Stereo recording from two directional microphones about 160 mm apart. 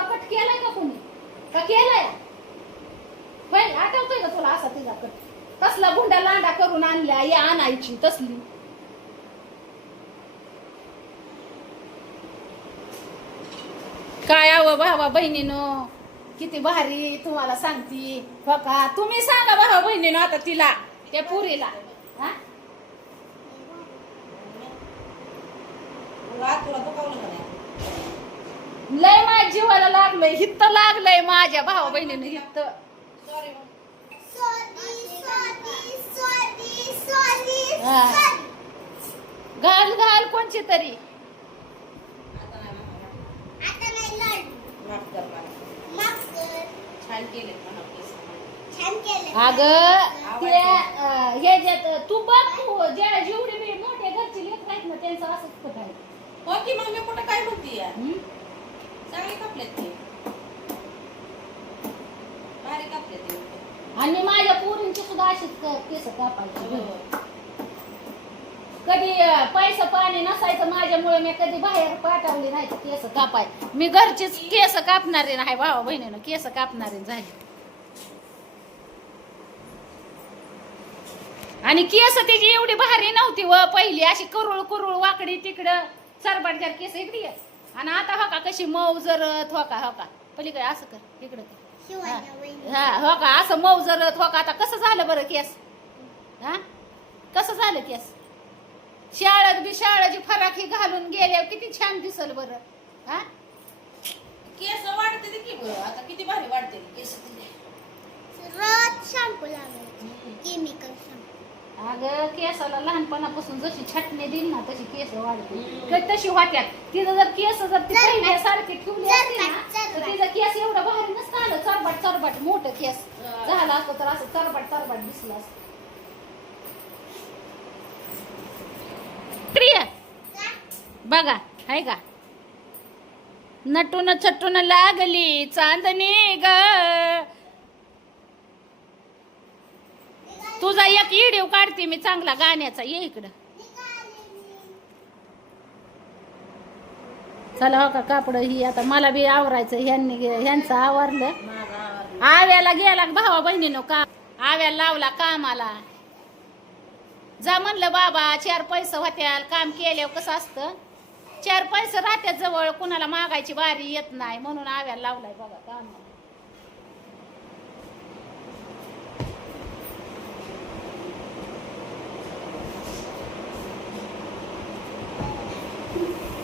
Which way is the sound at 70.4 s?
30° right (ahead or behind).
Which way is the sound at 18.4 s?
15° right (ahead or behind).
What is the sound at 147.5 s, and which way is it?
A woman's voice, 25° right (ahead or behind).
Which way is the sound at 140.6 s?
5° right (ahead or behind).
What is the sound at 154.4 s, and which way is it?
A woman's voice, centre (ahead or behind).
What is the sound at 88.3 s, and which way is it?
A woman's voice, 5° right (ahead or behind).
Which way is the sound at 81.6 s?
Centre (ahead or behind).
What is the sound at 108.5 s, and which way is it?
A child's voice, 10° left (ahead or behind).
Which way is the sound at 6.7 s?
45° right (ahead or behind).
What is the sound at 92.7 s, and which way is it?
A woman's voice, 15° right (ahead or behind).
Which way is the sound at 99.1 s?
15° right (ahead or behind).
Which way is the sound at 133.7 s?
5° right (ahead or behind).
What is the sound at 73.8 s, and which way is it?
A woman's voice, centre (ahead or behind).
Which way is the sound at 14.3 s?
Centre (ahead or behind).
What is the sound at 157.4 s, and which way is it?
A woman's voice, centre (ahead or behind).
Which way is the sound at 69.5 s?
30° right (ahead or behind).